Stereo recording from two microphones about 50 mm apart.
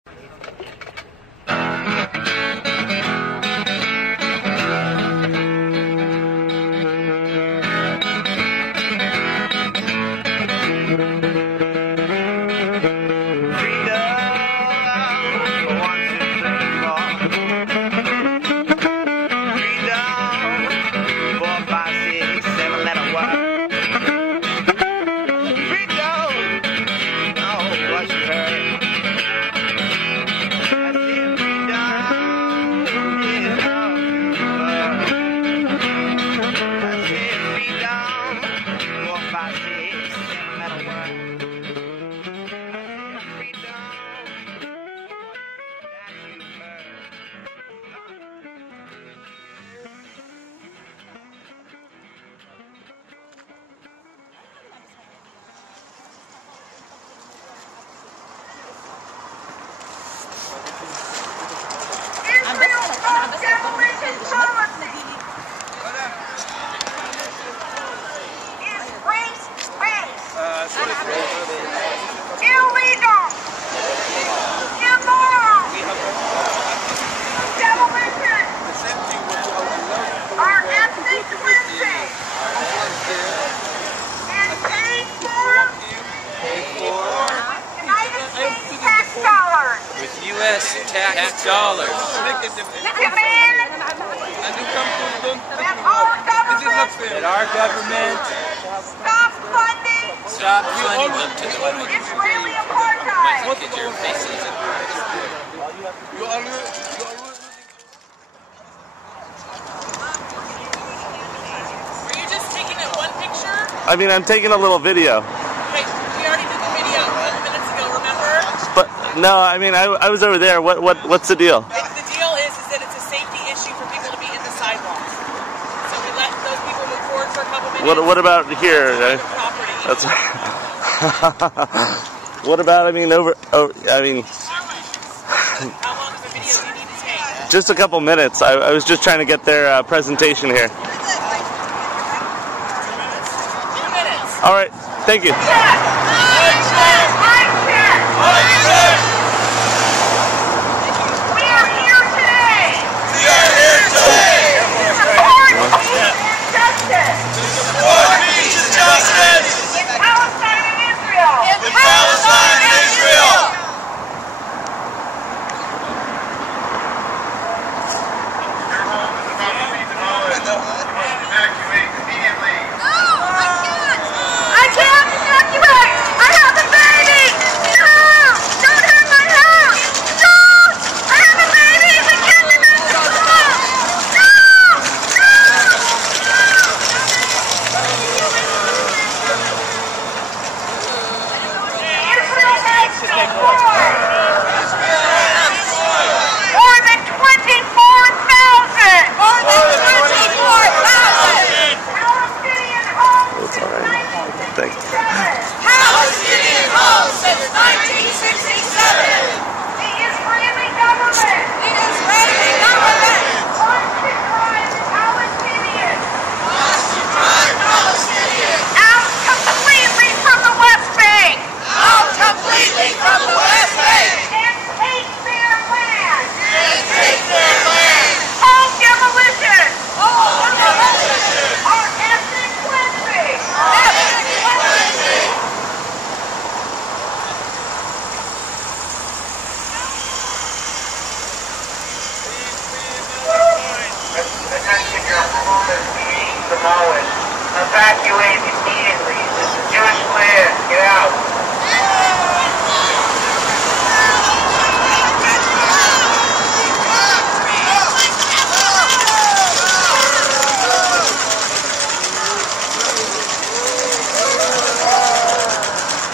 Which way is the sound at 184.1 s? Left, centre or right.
Centre.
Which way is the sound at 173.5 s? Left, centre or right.
Centre.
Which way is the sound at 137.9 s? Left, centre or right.
Left.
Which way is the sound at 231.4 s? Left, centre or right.
Centre.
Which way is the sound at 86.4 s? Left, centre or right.
Centre.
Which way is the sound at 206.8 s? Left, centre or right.
Left.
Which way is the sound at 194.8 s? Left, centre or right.
Centre.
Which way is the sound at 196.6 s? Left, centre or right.
Centre.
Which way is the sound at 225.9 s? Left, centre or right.
Centre.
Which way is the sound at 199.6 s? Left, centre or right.
Left.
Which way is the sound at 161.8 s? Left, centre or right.
Centre.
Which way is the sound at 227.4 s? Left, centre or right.
Centre.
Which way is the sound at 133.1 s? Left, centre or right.
Left.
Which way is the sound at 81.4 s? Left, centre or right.
Right.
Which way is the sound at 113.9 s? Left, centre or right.
Left.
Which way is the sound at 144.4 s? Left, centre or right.
Left.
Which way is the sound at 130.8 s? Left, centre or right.
Left.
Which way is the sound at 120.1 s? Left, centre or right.
Left.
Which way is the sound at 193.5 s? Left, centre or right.
Left.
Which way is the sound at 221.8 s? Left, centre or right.
Left.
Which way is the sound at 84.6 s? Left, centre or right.
Centre.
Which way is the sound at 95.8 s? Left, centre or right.
Centre.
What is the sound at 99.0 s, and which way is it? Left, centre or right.
Child singing, centre.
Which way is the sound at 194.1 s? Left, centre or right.
Left.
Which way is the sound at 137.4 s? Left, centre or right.
Left.